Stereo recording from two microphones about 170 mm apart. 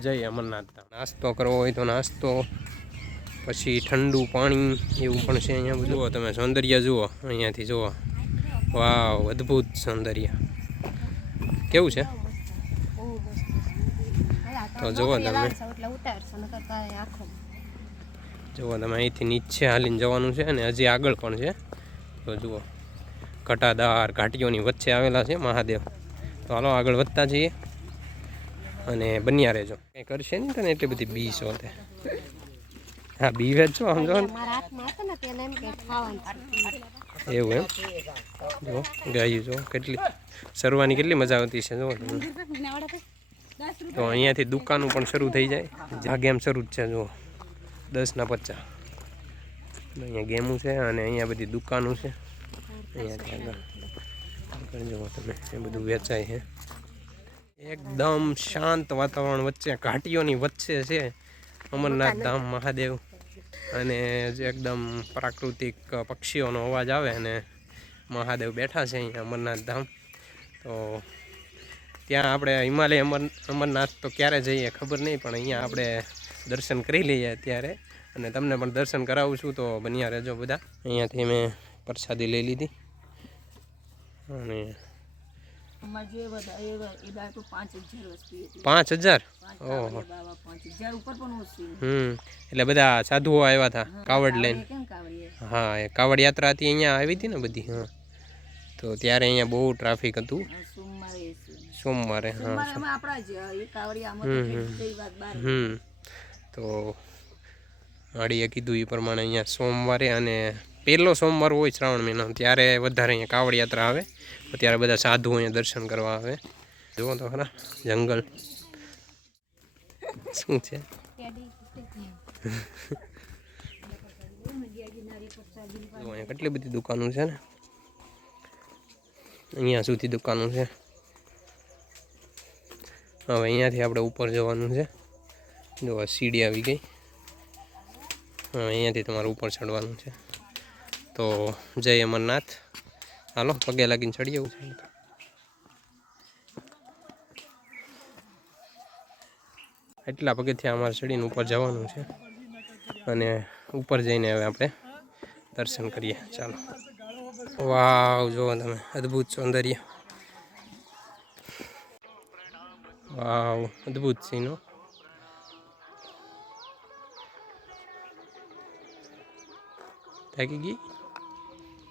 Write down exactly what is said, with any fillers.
જય અમરનાથ. નાસ્તો કરવો હોય તો નાસ્તો, પછી ઠંડુ પાણી એવું પણ છે અહીંયા. જુઓ તમે સૌંદર્ય જુઓ અહીંયાથી, જુઓ વાવ અદ્ભુત સૌંદર્ય કેવું છે તો જુઓ તમે જુઓ તમે અહીંથી નીચે હાલીને જવાનું છે અને હજી આગળ પણ છે. તો જુઓ ઘટાદાર ઘાટીઓની વચ્ચે આવેલા છે મહાદેવ. તો હાલો આગળ વધતા જઈએ અને બન્યા રહેજો. કંઈ કરશે નહીં તને એટલી બધી બીસ હોતે. હા બી વેચ છો સમજો એવું એમ. જો ગાયું જો કેટલી સરવાની કેટલી મજા આવતી છે. જો તો અહીંયાથી દુકાનો પણ શરૂ થઈ જાય. આ ગેમ શરૂ જ છે. જુઓ દસના પચાસ અહીંયા ગેમો છે અને અહીંયા બધી દુકાનો છે. અહીંયાથી આગળ આગળ જુઓ તમે એ બધું વેચાય છે. એકદમ શાંત વાતાવરણ વચ્ચે ઘાટીઓની વચ્ચે છે અમરનાથ ધામ મહાદેવ. અને જે એકદમ પ્રાકૃતિક પક્ષીઓનો અવાજ આવે અને મહાદેવ બેઠા છે અહીંયા અમરનાથ ધામ. તો ત્યાં આપણે હિમાલય અમર અમરનાથ તો ક્યારે જઈએ ખબર નહીં, પણ અહીંયા આપણે દર્શન કરી લઈએ અત્યારે અને તમને પણ દર્શન કરાવું છું. તો બન્યા રહેજો બધા. અહીંયાથી મેં પ્રસાદી લઈ લીધી અને પાંચ હજાર ઓહો હમ એટલે બધા સાધુઓ આવ્યા હતા કાવડ લઈને. હા એ કાવડ યાત્રા હતી અહીંયા આવી હતી ને બધી. હા તો ત્યારે અહીંયા બહુ ટ્રાફિક હતું સોમવારે. હા હમ તો આડીએ કીધું એ પ્રમાણે અહીંયા સોમવારે અને પહેલો સોમવાર હોય શ્રાવણ મહિનો ત્યારે વધારે અહીંયા કાવડ યાત્રા આવે. ત્યારે બધા સાધુઓ અહીંયા દર્શન કરવા આવે. જુઓ તો ખરા જંગલ શું છે. અહીંયા કેટલી બધી દુકાનો છે ને, અહીંયા સુધી દુકાનો છે. હવે અહીંયાથી આપણે ઉપર જવાનું છે. જો સીડી આવી ગઈ. હા અહીંયાથી તમારે ઉપર ચડવાનું છે. તો જય અમરનાથ. હાલો પગે લાગીને ચડી જવું છે. એટલા પગથિયાં અમારે ચડીને ઉપર જવાનું છે અને ઉપર જઈને હવે આપણે દર્શન કરીએ. ચાલો. વાવ જુઓ તમે અદ્ભુત સૌંદર્ય. વાવ અદ્ભુત સીનો. થાકી ગઈ.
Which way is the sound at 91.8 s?
5° left (ahead or behind).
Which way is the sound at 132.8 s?
5° right (ahead or behind).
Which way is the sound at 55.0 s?
10° right (ahead or behind).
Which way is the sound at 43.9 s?
Centre (ahead or behind).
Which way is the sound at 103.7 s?
15° left (ahead or behind).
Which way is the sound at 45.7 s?
5° right (ahead or behind).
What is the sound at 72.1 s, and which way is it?
Speech, 5° left (ahead or behind).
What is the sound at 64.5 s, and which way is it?
Speech, centre (ahead or behind).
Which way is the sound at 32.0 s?
70° left (ahead or behind).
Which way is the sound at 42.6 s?
35° left (ahead or behind).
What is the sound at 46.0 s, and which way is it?
Speech, 10° left (ahead or behind).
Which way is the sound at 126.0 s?
Centre (ahead or behind).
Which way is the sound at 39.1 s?
5° left (ahead or behind).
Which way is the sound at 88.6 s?
5° left (ahead or behind).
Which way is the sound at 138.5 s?
Centre (ahead or behind).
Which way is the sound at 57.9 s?
5° left (ahead or behind).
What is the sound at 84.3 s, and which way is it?
Speech, centre (ahead or behind).